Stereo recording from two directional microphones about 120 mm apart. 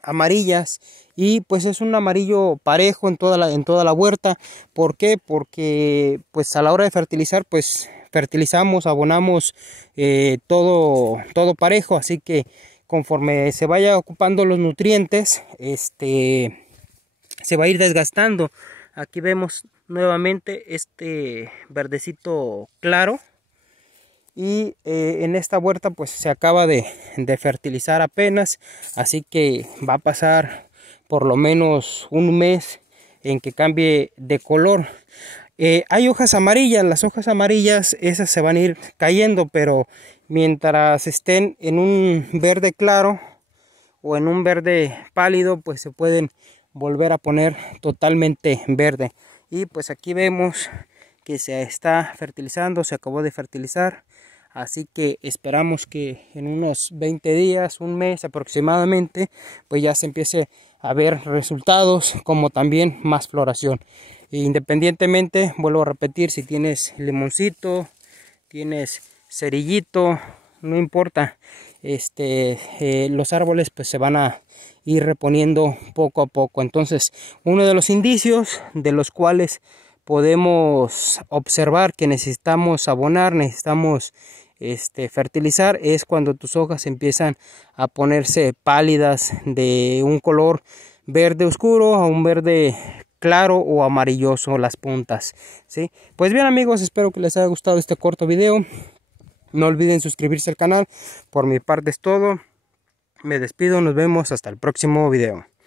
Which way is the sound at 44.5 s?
10° right (ahead or behind).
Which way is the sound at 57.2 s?
40° right (ahead or behind).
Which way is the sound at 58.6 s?
35° right (ahead or behind).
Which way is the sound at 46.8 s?
50° right (ahead or behind).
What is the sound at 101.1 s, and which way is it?
Speech, 30° right (ahead or behind).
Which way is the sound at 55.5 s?
80° right.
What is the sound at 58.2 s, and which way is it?
Speech, 20° right (ahead or behind).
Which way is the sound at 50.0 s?
Centre (ahead or behind).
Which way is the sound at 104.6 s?
Centre (ahead or behind).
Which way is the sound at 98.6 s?
70° right (ahead or behind).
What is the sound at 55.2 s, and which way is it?
Speech, 45° right (ahead or behind).